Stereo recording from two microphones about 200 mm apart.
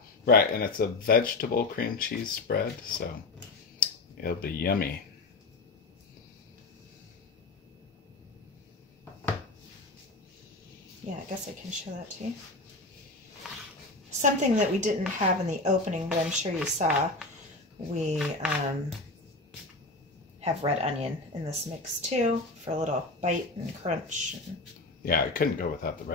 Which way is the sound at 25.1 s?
45° left (ahead or behind).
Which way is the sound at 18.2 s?
Centre (ahead or behind).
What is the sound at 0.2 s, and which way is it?
Speech, 50° left (ahead or behind).